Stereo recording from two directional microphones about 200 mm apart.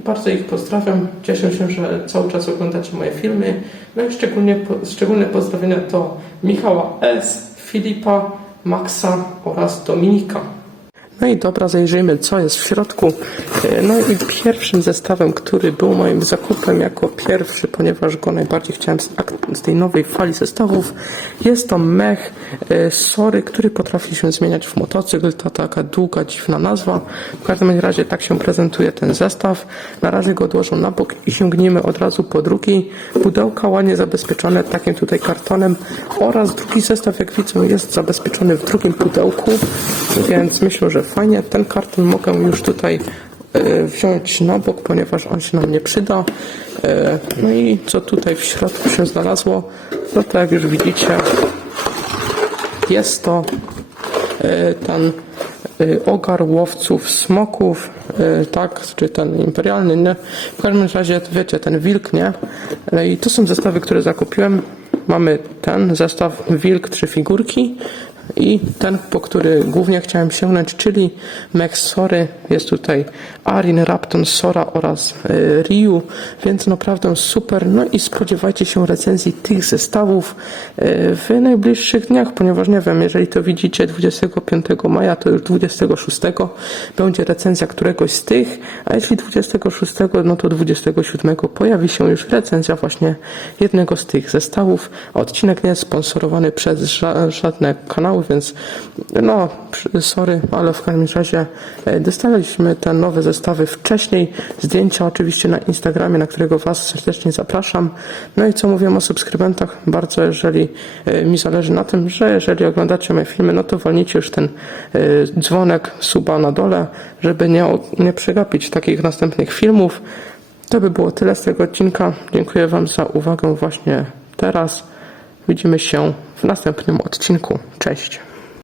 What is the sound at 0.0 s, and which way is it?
Speech, centre (ahead or behind).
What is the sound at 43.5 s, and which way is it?
Speech, 5° right (ahead or behind).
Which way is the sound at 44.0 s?
20° right (ahead or behind).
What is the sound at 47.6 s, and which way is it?
Speech, 35° right (ahead or behind).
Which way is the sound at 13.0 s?
5° right (ahead or behind).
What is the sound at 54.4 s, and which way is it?
Speech, 30° right (ahead or behind).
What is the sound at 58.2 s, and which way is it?
Speech, 20° right (ahead or behind).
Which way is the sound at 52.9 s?
15° right (ahead or behind).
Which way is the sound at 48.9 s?
15° right (ahead or behind).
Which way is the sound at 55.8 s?
5° right (ahead or behind).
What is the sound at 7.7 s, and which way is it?
Speech, centre (ahead or behind).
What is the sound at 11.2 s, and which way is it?
Speech, 20° right (ahead or behind).